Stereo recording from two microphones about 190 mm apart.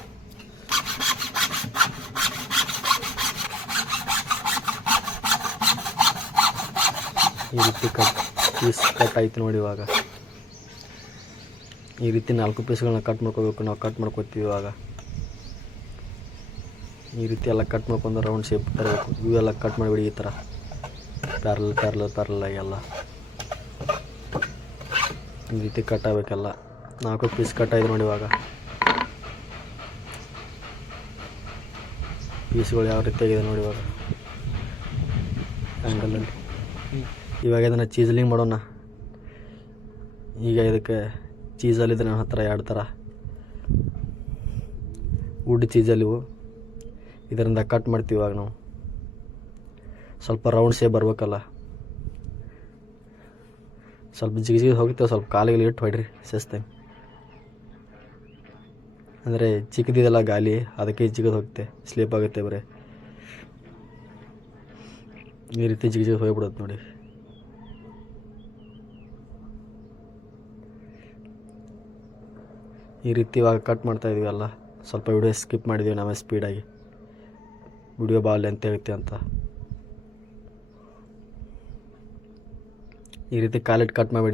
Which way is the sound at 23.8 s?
25° right (ahead or behind).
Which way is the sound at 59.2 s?
25° left (ahead or behind).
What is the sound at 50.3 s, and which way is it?
Speech, 25° left (ahead or behind).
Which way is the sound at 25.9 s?
20° left (ahead or behind).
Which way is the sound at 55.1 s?
25° left (ahead or behind).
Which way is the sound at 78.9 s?
15° left (ahead or behind).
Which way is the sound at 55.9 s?
5° right (ahead or behind).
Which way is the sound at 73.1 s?
25° left (ahead or behind).